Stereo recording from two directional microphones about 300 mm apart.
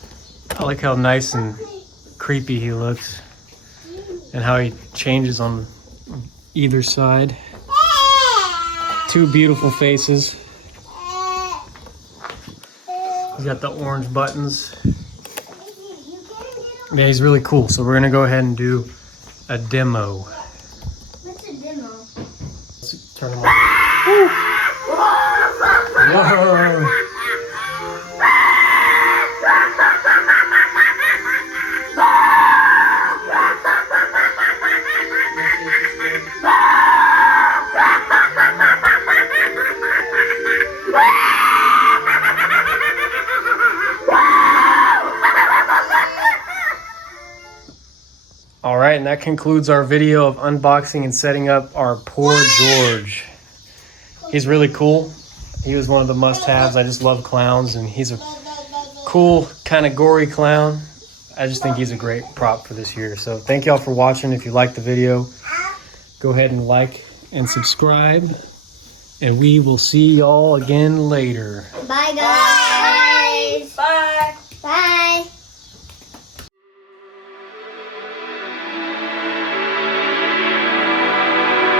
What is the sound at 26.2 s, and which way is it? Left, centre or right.
Music, centre.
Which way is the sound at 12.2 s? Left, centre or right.
Centre.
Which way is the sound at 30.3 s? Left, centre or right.
Centre.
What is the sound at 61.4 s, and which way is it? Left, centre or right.
Speech, centre.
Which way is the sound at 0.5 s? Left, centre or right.
Centre.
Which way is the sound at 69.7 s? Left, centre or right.
Centre.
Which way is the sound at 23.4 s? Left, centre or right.
Centre.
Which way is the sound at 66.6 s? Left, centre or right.
Centre.